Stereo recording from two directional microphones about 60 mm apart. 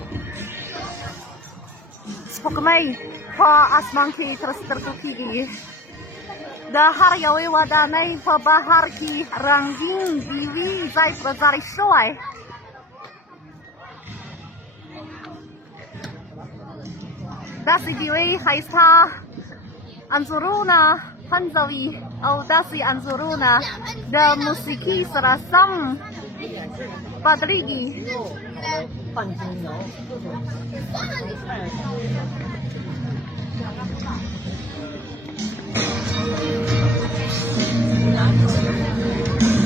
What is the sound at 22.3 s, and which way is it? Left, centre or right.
A woman's voice, left.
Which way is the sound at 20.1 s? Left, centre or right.
Left.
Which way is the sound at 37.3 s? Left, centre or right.
Right.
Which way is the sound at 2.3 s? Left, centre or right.
Left.